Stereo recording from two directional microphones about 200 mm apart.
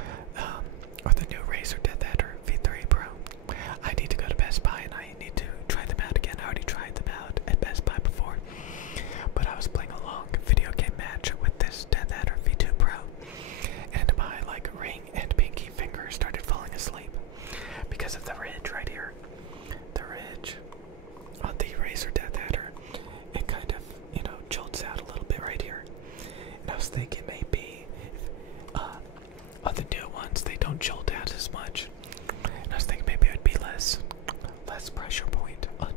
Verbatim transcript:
Um, or the new Razer DeathAdder V three Pro. I need to go to Best Buy and I need to try them out again. I already tried them out at Best Buy before, but I was playing a long video game match with this DeathAdder V two Pro, and my like ring and pinky finger started falling asleep because of the ridge right here. The ridge on the Razer DeathAdder, it kind of, you know, jolts out a little bit right here. And I was thinking maybe uh, on the new ones they don't jolt out as much. And I was thinking maybe it would be less, less pressure point on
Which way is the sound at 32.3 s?
50° right (ahead or behind).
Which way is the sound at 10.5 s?
65° left (ahead or behind).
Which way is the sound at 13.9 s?
50° right (ahead or behind).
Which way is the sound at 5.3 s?
60° left (ahead or behind).